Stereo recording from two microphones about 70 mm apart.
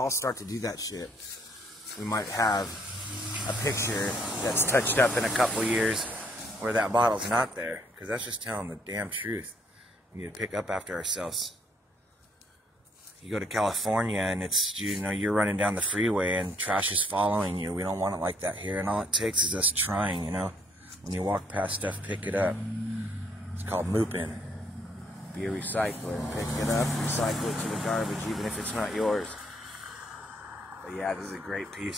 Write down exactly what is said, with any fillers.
I'll start to do that shit. We might have a picture that's touched up in a couple years where that bottle's not there, because that's just telling the damn truth. We need to pick up after ourselves. You go to California and it's, you know, you're running down the freeway and trash is following you. We don't want it like that here, and all it takes is us trying, you know. When you walk past stuff, pick it up. It's called mooping. Be a recycler. Pick it up, recycle it to the garbage, even if it's not yours. But yeah, this is a great piece.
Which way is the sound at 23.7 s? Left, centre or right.
Right.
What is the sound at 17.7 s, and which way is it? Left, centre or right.
Speech, right.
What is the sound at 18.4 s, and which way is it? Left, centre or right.
Speech, right.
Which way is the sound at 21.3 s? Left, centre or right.
Right.